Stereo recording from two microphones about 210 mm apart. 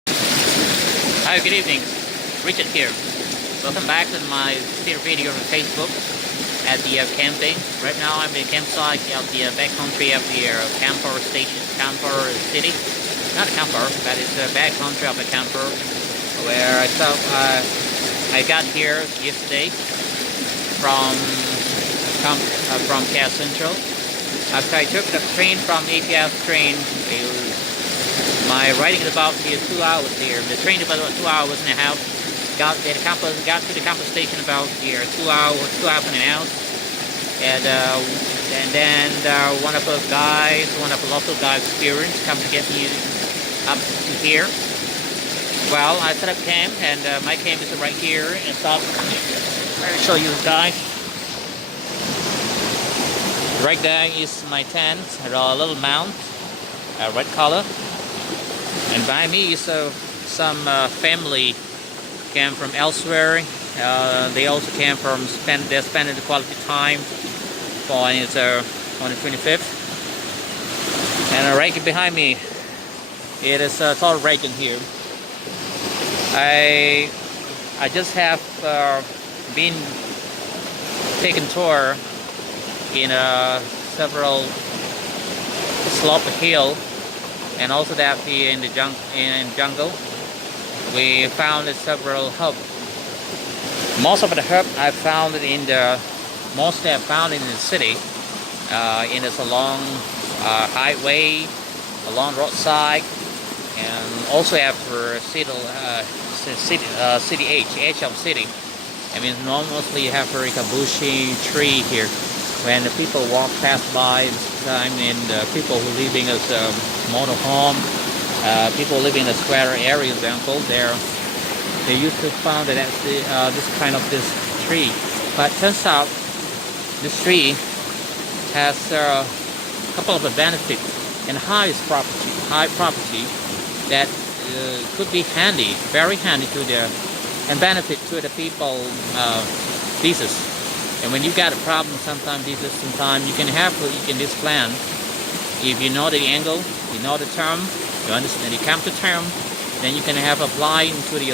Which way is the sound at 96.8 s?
20° right (ahead or behind).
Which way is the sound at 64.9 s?
Centre (ahead or behind).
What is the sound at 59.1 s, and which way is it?
Speech, 15° left (ahead or behind).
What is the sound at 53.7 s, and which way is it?
Speech, 20° left (ahead or behind).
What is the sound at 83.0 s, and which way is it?
Speech, 5° right (ahead or behind).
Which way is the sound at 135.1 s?
Centre (ahead or behind).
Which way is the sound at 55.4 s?
5° left (ahead or behind).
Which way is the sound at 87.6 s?
10° right (ahead or behind).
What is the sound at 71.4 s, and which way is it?
Speech, centre (ahead or behind).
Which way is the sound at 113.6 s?
10° right (ahead or behind).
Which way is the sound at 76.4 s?
5° right (ahead or behind).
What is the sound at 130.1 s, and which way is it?
Speech, 5° right (ahead or behind).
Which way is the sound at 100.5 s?
5° right (ahead or behind).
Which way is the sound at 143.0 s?
5° right (ahead or behind).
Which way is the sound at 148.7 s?
5° right (ahead or behind).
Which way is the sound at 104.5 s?
5° right (ahead or behind).